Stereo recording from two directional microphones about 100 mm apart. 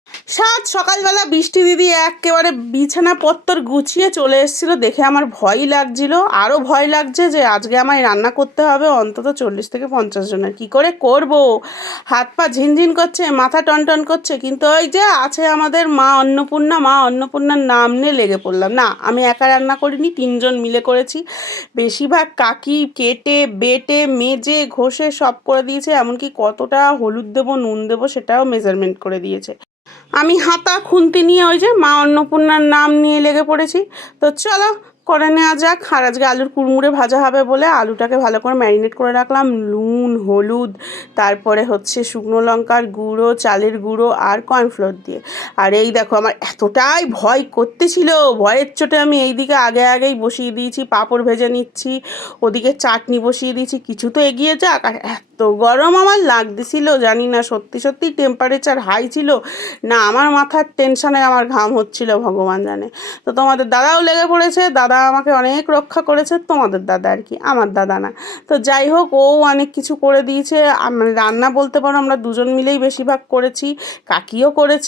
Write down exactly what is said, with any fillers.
সাত সকালবেলা বৃষ্টি দিদি একেবারে বিছানাপত্তর গুছিয়ে চলে এসেছিলো, দেখে আমার ভয় লাগছিল। আরও ভয় লাগছে যে আজকে আমায় রান্না করতে হবে অন্তত চল্লিশ থেকে পঞ্চাশ জনের। কী করে করব, হাত পা ঝিনঝিন করছে, মাথা টনটন করছে। কিন্তু ওই যে আছে আমাদের মা অন্নপূর্ণা, মা অন্নপূর্ণার নাম নিয়ে লেগে পড়লাম। না, আমি একা রান্না করিনি, তিনজন মিলে করেছি। বেশিরভাগ কাকি কেটে বেটে মেজে ঘষে সব করে দিয়েছে, এমনকি কতটা হলুদ দেবো নুন দেবো সেটাও মেজারমেন্ট করে দিয়েছে। আমি হাতা খুন্তি নিয়ে ওই যে মা অন্নপূর্ণার নাম নিয়ে লেগে পড়েছি। তো চলো করে নেওয়া যাক। আর আজকে আলুর কুড়মুড়ে ভাজা হবে বলে আলুটাকে ভালো করে ম্যারিনেট করে রাখলাম। নুন, হলুদ, তারপরে হচ্ছে শুকনো লঙ্কার গুঁড়ো, চালের গুঁড়ো আর কর্নফ্লোর দিয়ে। আর এই দেখো আমার এতটাই ভয় করতেছিল, ভয়ের চোটে আমি এইদিকে আগে আগেই বসিয়ে দিয়েছি, পাঁপড় ভেজে নিচ্ছি, ওদিকে চাটনি বসিয়ে দিয়েছি, কিছু তো এগিয়ে যাক। আর এত গরম আমার লাগতেছিল, জানি না সত্যি সত্যি টেম্পারেচার হাই ছিল না আমার মাথার টেনশানে আমার ঘাম হচ্ছিল ভগবান জানে। তো তোমাদের দাদাও লেগে পড়েছে, দাদা আমাকে অনেক রক্ষা করেছে, তোমাদের দাদা আর কি, আমার দাদা না। তো যাই হোক, ও অনেক কিছু করে দিয়েছে। মানে রান্না বলতে পারো আমরা দুজন মিলেই বেশিরভাগ করেছি, কাকিও করেছে।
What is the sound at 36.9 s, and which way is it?
Speech, 30° left (ahead or behind).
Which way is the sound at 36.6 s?
20° left (ahead or behind).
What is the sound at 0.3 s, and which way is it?
A woman's voice, 35° left (ahead or behind).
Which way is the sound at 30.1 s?
30° left (ahead or behind).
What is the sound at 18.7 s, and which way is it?
Speech, 35° left (ahead or behind).